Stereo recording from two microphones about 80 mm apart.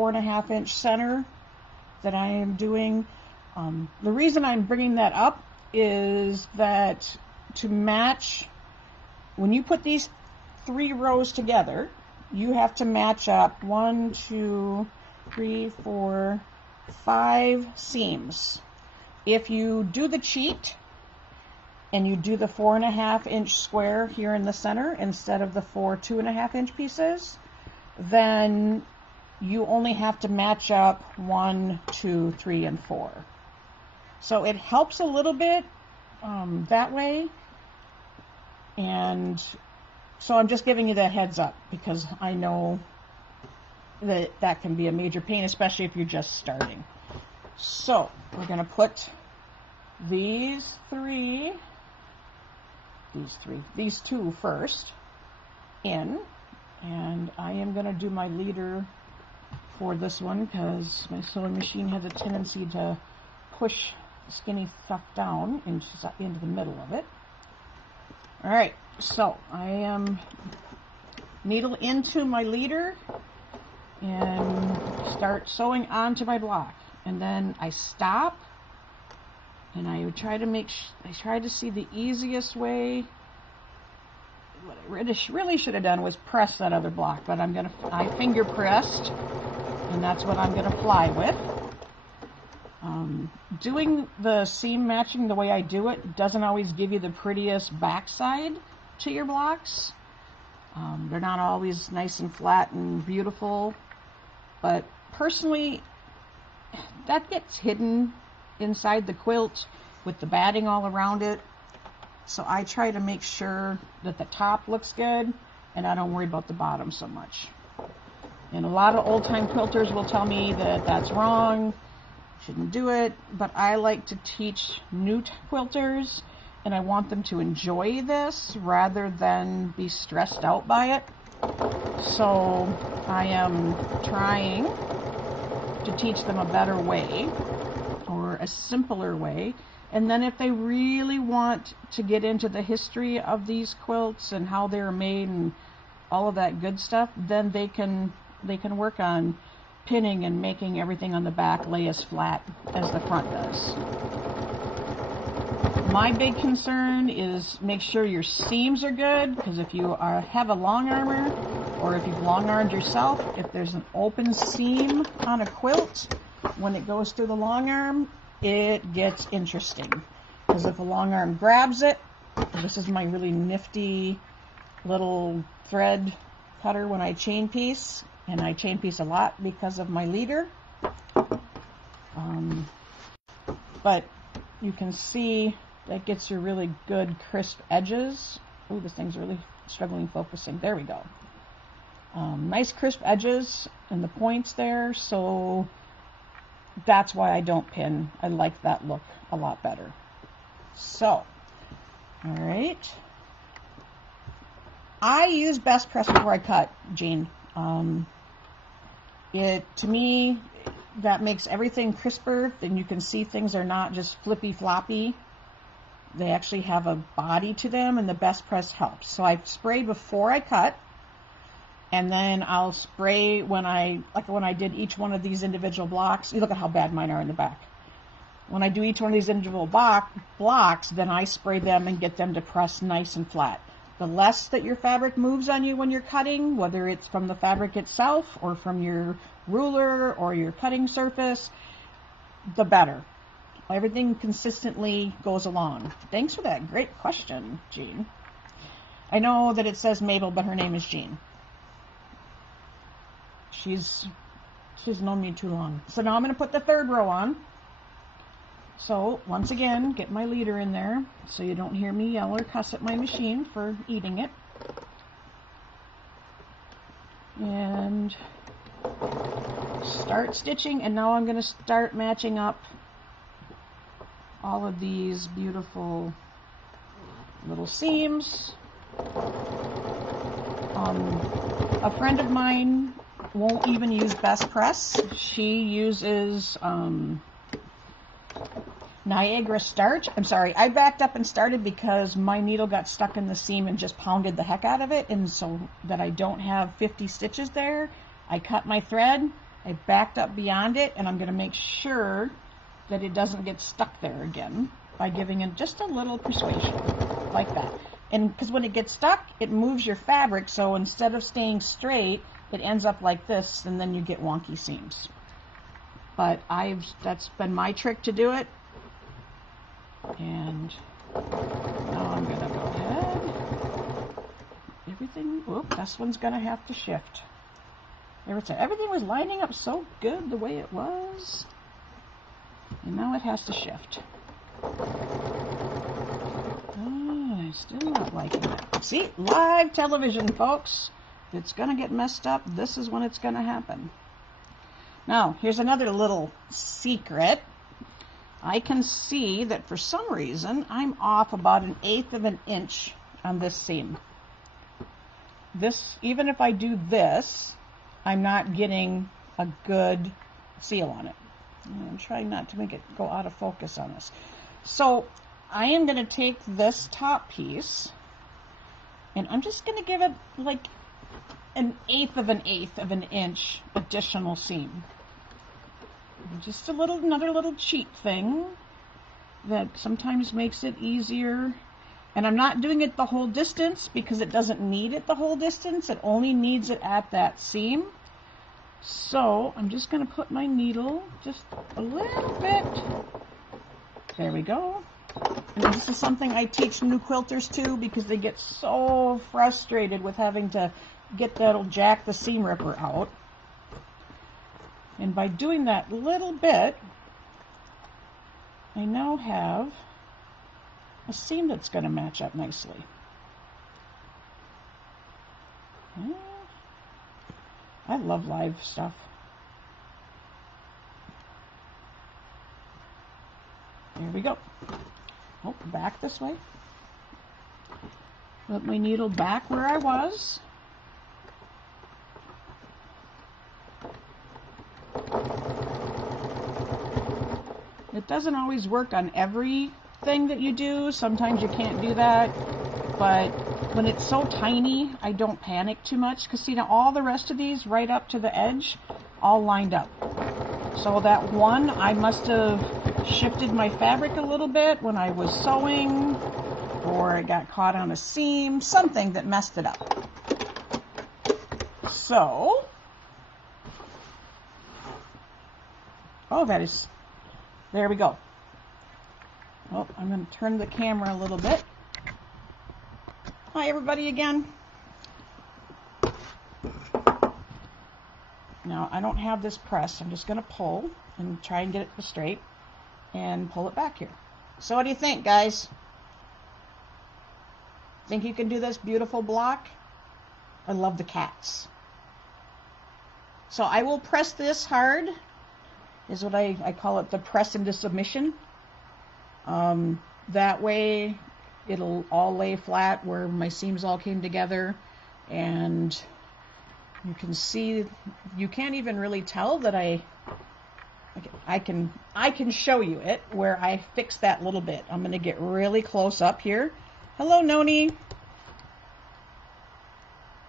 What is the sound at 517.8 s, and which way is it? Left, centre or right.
Speech, right.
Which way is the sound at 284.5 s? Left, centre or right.
Right.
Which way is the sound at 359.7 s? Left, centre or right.
Right.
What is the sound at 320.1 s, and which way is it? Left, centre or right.
A woman's voice, centre.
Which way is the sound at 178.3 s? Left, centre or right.
Right.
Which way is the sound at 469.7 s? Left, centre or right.
Right.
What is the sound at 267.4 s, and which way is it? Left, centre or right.
A woman's voice, right.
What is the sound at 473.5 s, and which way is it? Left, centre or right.
A woman's voice, centre.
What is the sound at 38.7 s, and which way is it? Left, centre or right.
Speech, right.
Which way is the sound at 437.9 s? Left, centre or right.
Centre.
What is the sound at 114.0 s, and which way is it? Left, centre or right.
A woman's voice, right.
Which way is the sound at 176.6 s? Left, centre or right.
Right.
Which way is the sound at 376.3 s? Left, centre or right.
Right.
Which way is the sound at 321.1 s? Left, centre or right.
Centre.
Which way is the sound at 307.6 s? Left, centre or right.
Right.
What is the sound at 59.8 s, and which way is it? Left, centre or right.
A woman's voice, centre.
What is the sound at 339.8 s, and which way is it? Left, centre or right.
Speech, right.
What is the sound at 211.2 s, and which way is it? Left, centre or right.
Speech, right.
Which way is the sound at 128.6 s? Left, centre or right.
Centre.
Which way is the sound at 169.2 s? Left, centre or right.
Right.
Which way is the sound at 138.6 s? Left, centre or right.
Centre.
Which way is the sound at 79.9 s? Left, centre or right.
Centre.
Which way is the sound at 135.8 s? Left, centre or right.
Centre.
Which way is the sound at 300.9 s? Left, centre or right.
Right.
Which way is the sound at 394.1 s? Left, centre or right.
Centre.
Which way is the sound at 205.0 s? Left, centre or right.
Right.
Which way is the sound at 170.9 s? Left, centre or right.
Right.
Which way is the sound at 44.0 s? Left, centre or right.
Right.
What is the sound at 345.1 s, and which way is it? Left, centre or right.
Speech, centre.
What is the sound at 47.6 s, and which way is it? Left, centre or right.
Speech, right.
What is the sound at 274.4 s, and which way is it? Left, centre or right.
A woman's voice, centre.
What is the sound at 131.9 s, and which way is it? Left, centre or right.
Speech, centre.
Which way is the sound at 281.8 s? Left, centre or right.
Right.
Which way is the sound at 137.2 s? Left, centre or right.
Centre.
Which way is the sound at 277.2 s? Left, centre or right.
Centre.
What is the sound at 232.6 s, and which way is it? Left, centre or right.
Speech, right.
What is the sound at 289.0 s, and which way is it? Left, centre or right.
Speech, right.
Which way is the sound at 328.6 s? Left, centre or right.
Right.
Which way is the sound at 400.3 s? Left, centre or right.
Right.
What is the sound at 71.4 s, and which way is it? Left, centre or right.
Speech, right.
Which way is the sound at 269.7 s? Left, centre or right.
Right.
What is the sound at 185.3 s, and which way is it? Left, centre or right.
Speech, right.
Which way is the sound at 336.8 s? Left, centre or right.
Centre.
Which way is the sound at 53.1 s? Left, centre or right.
Right.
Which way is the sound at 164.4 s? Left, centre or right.
Right.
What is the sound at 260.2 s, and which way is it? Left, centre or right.
A woman's voice, right.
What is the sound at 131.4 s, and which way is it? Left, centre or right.
Wood, centre.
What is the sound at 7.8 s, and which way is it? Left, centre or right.
A woman's voice, right.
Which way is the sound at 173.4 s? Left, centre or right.
Right.